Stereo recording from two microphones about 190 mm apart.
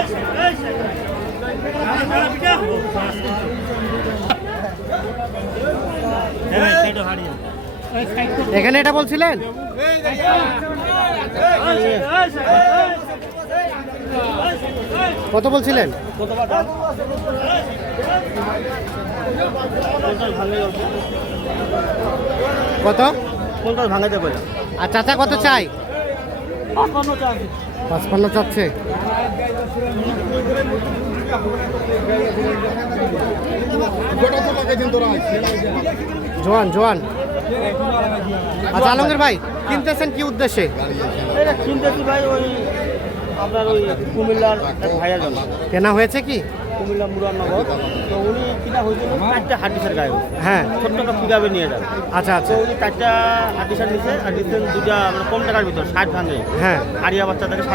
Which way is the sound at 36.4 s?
5° left (ahead or behind).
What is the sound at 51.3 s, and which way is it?
A man's voice, 5° right (ahead or behind).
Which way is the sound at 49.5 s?
10° right (ahead or behind).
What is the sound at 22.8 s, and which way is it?
Speech, 5° left (ahead or behind).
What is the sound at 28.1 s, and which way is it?
Speech, 15° right (ahead or behind).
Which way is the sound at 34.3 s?
50° left (ahead or behind).